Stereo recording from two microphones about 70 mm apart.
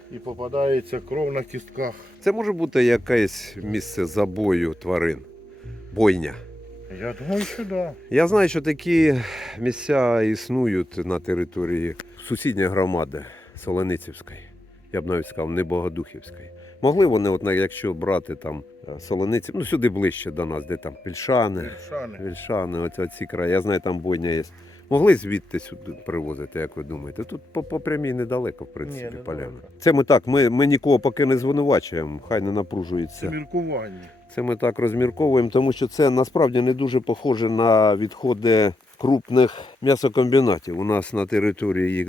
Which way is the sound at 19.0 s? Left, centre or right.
Left.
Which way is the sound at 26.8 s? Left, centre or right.
Left.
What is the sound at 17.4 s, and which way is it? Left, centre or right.
Speech, left.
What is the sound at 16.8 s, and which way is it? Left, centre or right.
Speech, left.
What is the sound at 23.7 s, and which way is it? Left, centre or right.
Speech, left.